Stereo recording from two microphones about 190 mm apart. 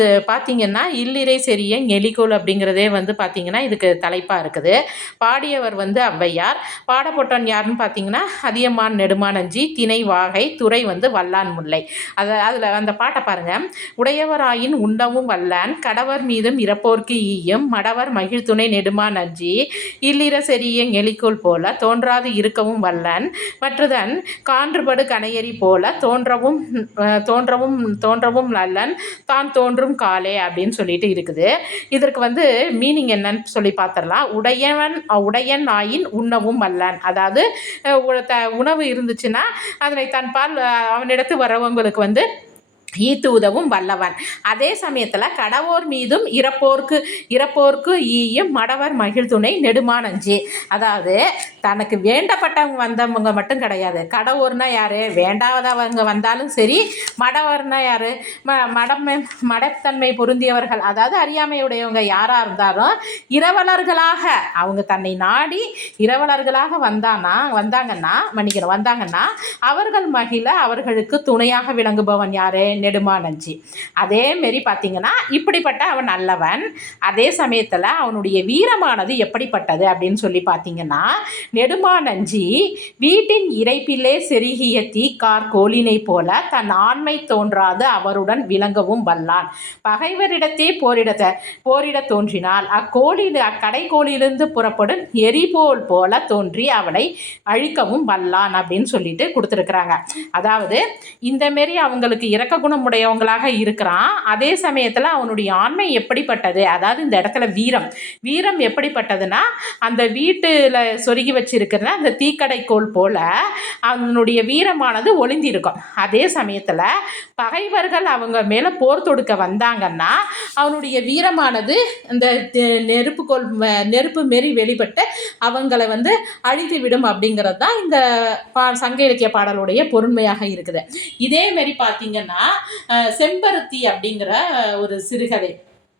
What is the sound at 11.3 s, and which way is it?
A woman's voice, 50° left (ahead or behind).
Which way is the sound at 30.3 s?
5° left (ahead or behind).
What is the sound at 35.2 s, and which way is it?
A woman's voice, 15° left (ahead or behind).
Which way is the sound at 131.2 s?
30° left (ahead or behind).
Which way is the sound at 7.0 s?
10° left (ahead or behind).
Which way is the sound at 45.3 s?
15° left (ahead or behind).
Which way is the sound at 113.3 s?
10° left (ahead or behind).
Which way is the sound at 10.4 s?
15° left (ahead or behind).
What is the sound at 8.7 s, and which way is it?
A woman's voice, 10° left (ahead or behind).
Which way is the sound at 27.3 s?
15° left (ahead or behind).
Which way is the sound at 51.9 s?
55° left (ahead or behind).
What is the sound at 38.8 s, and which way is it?
A woman's voice, 10° left (ahead or behind).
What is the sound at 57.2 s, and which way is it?
A woman's voice, 20° left (ahead or behind).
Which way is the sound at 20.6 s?
10° left (ahead or behind).